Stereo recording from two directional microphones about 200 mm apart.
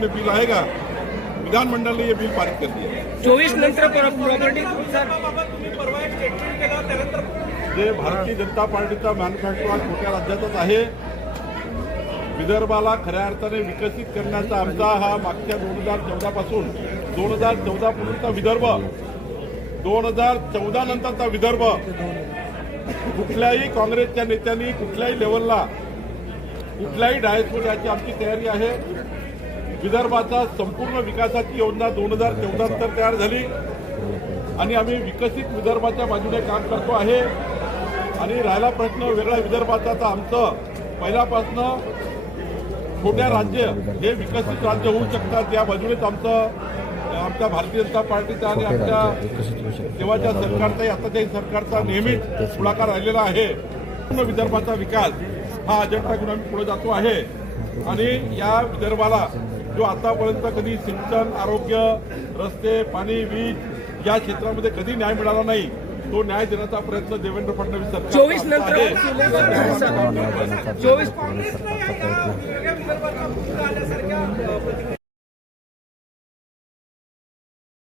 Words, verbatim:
Bill आएगा, विधानमंडल ने ये बिल पारित कर दिया। चोवीस नंतर प्रॉपर्टी जे भारतीय जनता पार्टीचा मॅन्युफॅक्चर छोट्या राज्यातच आहे। विदर्भाला खऱ्या अर्थाने विकसित करण्याचा आमचा हा मागच्या दोन हजार चौदा पासून दोन हजार चौदा पर्यंतचा विदर्भ, दोन हजार चौदा नंतरचा विदर्भ कुठल्याही काँग्रेसच्या नेत्यांनी कुठल्याही लेवलला कुठल्याही डायसवर याची आमची तयारी आहे। विदर्भाचा संपूर्ण विकासाची योजना दोन हजार चौदा नंतर तयार झाली आणि आम्ही विकसित विदर्भाच्या बाजूने काम करतो आहे। आणि राहिला प्रश्न वेगळा विदर्भाचा, तर आमचं पहिल्यापासून छोट्या राज्य हे विकसित राज्य होऊ शकतात या बाजूनेच आमचं आमच्या भारतीय जनता पार्टीचा आणि आमच्या तेव्हाच्या सरकारचाही आताच्याही सरकारचा नेहमीच पुढाकार राहिलेला आहे। पूर्ण विदर्भाचा विकास हा अजेंडा घेऊन आम्ही पुढे जातो आहे। आणि या विदर्भाला जो आतापर्यंत कधी सिंचन, आरोग्य, रस्ते, पाणी, वीज या क्षेत्रामध्ये कधी न्याय मिळाला नाही, तो न्याय देण्याचा प्रयत्न देवेंद्र फडणवीस सरकार चोवीस नंतर चोवीस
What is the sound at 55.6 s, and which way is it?
A man's voice, 25° left (ahead or behind).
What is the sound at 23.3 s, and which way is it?
A man's voice, 5° left (ahead or behind).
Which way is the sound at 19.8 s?
Centre (ahead or behind).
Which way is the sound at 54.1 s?
30° left (ahead or behind).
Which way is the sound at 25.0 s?
25° left (ahead or behind).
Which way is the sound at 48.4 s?
Centre (ahead or behind).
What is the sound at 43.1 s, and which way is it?
Speech, 5° left (ahead or behind).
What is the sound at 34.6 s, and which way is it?
A man's voice, 35° left (ahead or behind).